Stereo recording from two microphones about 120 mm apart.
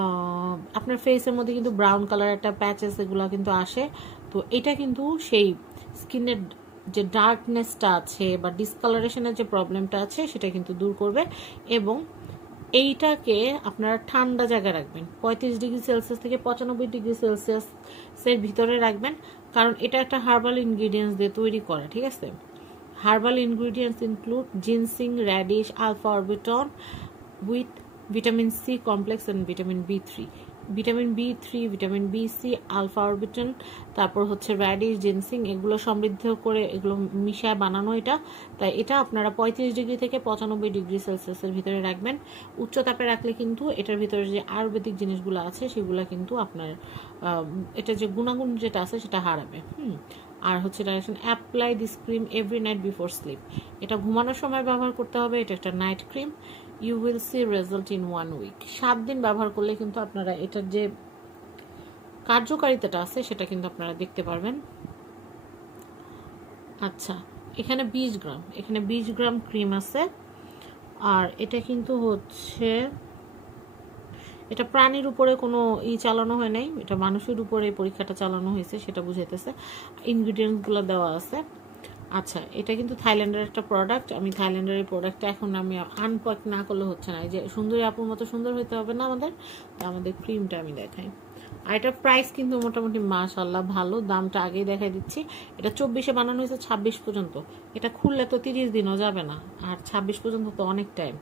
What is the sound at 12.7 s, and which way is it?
Speech, 60° right (ahead or behind).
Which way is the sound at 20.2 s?
65° right (ahead or behind).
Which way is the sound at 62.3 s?
50° right (ahead or behind).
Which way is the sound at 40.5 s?
55° right (ahead or behind).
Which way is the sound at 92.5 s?
45° right (ahead or behind).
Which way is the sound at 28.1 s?
65° right (ahead or behind).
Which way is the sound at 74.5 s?
65° right (ahead or behind).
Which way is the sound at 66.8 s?
60° right (ahead or behind).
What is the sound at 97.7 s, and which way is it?
A woman's voice, 70° right (ahead or behind).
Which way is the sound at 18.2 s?
65° right (ahead or behind).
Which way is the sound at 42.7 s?
90° right.